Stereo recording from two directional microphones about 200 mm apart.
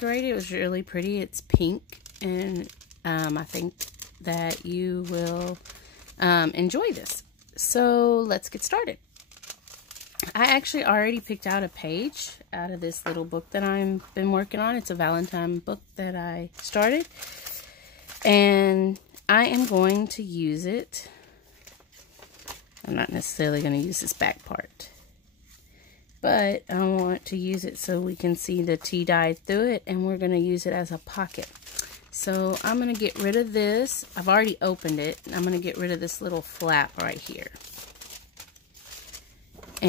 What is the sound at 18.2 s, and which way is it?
Speech, 50° left (ahead or behind).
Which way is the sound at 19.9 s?
50° left (ahead or behind).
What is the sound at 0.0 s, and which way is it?
Speech, 55° left (ahead or behind).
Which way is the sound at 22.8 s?
50° left (ahead or behind).